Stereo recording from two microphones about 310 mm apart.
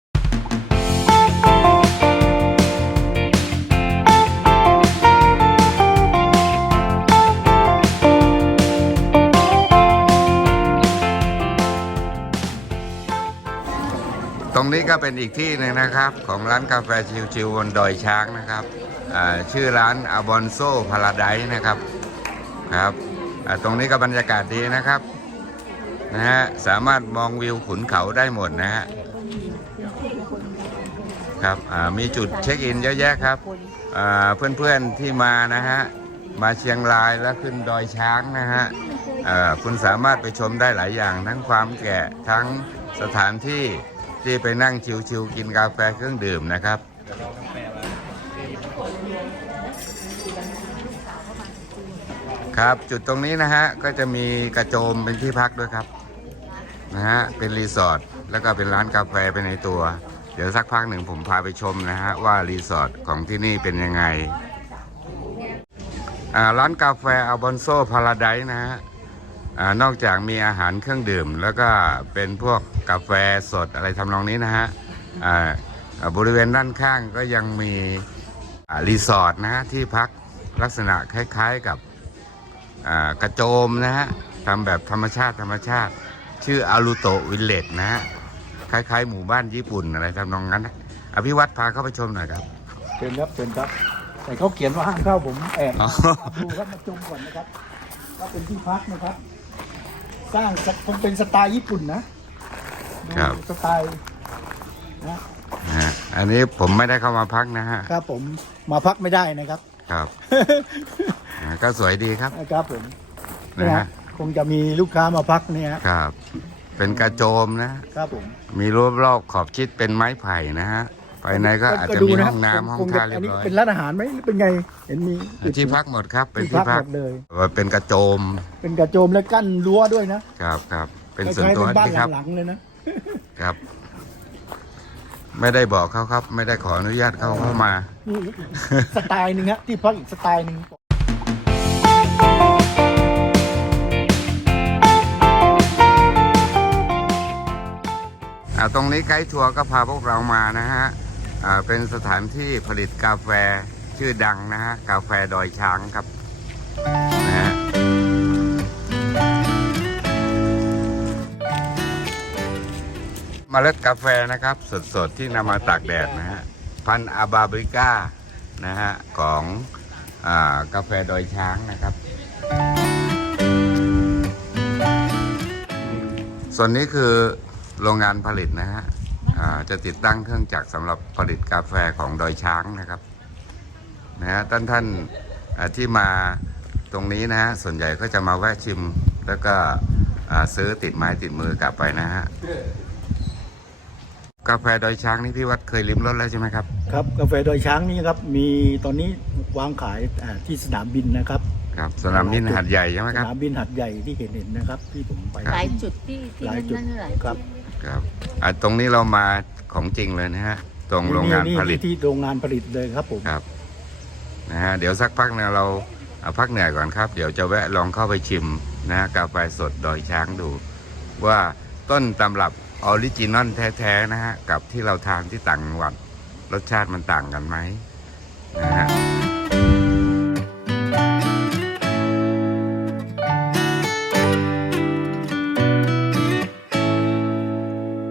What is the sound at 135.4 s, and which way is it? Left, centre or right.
Speech, centre.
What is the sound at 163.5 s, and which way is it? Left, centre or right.
Speech, centre.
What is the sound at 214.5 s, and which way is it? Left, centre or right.
Speech, centre.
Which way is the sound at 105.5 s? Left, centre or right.
Centre.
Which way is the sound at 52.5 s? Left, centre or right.
Centre.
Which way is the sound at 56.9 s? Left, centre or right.
Centre.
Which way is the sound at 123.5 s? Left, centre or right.
Centre.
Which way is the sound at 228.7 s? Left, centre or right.
Centre.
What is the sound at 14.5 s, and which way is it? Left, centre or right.
A man's voice, centre.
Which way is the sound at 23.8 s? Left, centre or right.
Centre.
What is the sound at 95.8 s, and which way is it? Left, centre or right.
Speech, centre.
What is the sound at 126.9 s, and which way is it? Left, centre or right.
Speech, centre.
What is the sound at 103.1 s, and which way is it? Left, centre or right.
Speech, centre.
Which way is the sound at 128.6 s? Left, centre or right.
Centre.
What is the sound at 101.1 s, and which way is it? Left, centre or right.
Speech, left.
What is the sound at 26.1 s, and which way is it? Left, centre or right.
Speech, centre.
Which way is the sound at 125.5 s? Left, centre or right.
Centre.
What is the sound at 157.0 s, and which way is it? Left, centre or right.
Music, centre.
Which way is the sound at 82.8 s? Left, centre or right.
Centre.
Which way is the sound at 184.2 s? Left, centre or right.
Centre.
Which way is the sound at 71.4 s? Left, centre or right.
Centre.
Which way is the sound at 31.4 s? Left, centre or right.
Centre.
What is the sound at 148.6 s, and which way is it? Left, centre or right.
Speech, centre.